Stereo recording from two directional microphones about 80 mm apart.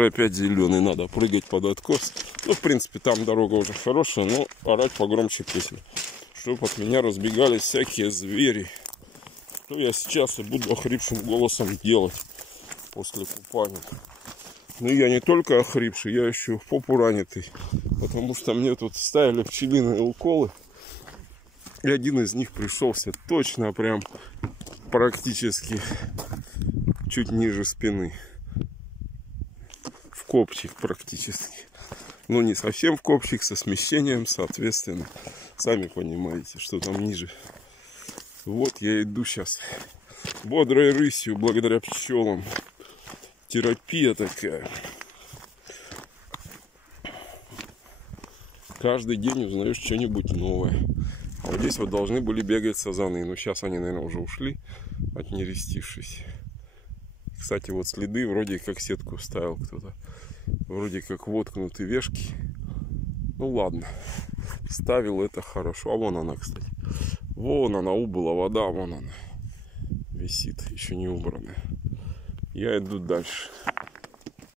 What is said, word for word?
Опять зеленый, надо прыгать под откос. Ну, в принципе, там дорога уже хорошая, но орать погромче песню, чтобы от меня разбегались всякие звери. Что я сейчас и буду охрипшим голосом делать после купания. Ну, я не только охрипший, я еще в попу ранитый, потому что мне тут ставили пчелиные уколы, и один из них пришелся точно прям практически чуть ниже спины. В копчик практически. Ну, не совсем в копчик, со смещением, соответственно. Сами понимаете, что там ниже. Вот я иду сейчас бодрой рысью благодаря пчелам. Терапия такая. Каждый день узнаешь что-нибудь новое. А вот здесь вот должны были бегать сазаны. Но сейчас они, наверное, уже ушли, отнерестившись. Кстати, вот следы вроде как сетку ставил кто-то. Вроде как воткнуты вешки. Ну ладно. Ставил, это хорошо. А вон она, кстати. Вон она, убыла вода, вон она. Висит, еще не убранная. Я иду дальше.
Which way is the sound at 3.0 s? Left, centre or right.
Left.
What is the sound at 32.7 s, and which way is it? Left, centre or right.
Speech, centre.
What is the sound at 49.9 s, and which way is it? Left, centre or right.
Speech, left.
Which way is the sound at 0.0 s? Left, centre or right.
Left.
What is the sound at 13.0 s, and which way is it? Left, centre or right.
Speech, left.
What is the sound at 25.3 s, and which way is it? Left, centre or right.
Speech, centre.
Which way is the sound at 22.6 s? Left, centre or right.
Left.